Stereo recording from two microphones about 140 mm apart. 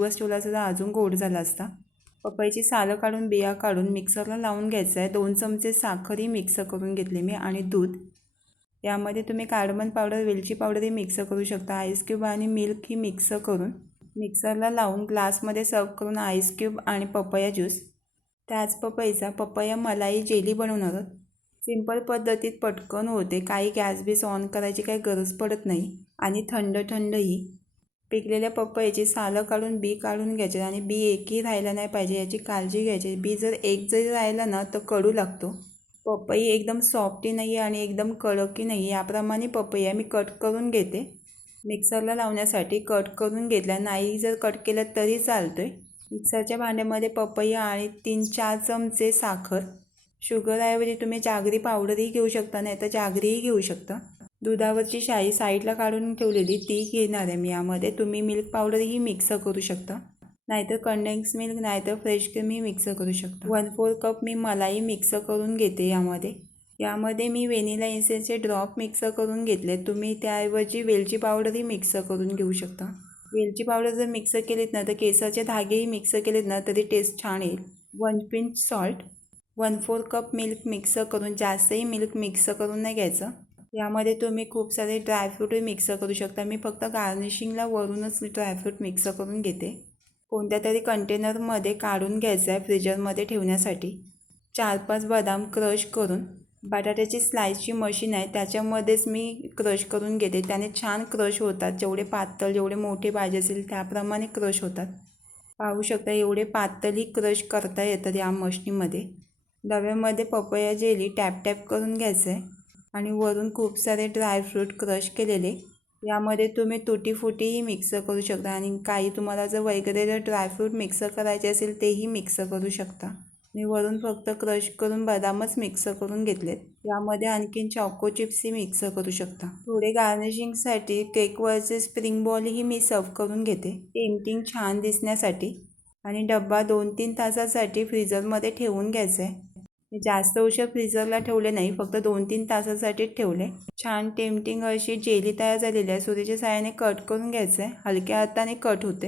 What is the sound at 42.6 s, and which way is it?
A woman's voice, 15° left (ahead or behind).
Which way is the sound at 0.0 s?
15° left (ahead or behind).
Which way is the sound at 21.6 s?
10° left (ahead or behind).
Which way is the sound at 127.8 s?
15° left (ahead or behind).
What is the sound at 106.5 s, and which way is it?
Speech, 10° left (ahead or behind).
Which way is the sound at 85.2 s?
10° left (ahead or behind).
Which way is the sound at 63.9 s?
10° left (ahead or behind).